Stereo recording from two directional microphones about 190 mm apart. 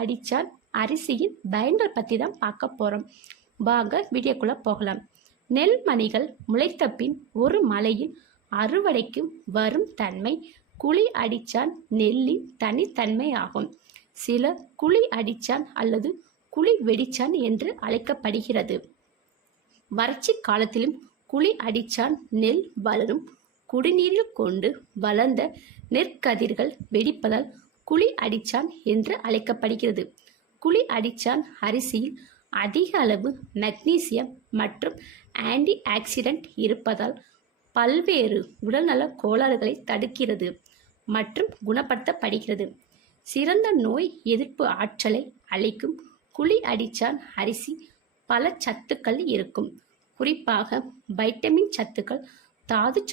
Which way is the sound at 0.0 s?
60° right (ahead or behind).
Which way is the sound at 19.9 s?
60° right (ahead or behind).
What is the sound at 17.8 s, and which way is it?
A woman's voice, 60° right (ahead or behind).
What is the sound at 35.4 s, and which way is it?
A woman's voice, 55° right (ahead or behind).